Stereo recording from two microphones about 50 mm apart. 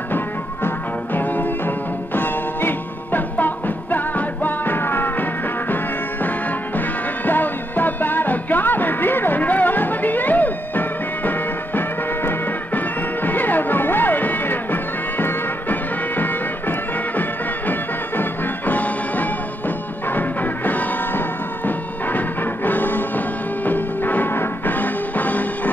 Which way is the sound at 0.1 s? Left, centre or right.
Left.